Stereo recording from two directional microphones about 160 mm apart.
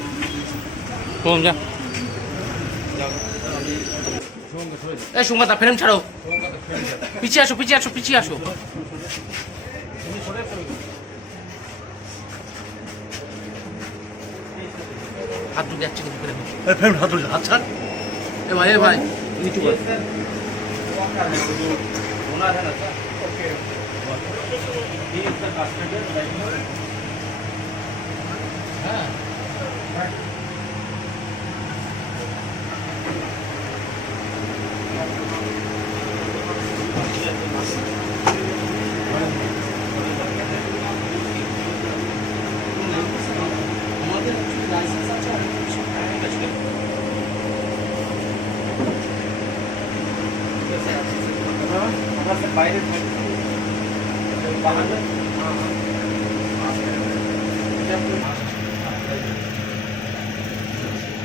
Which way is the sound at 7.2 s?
Centre (ahead or behind).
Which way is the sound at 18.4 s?
15° left (ahead or behind).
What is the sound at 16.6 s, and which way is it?
A man's voice, 20° right (ahead or behind).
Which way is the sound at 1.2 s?
25° right (ahead or behind).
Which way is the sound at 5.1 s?
20° left (ahead or behind).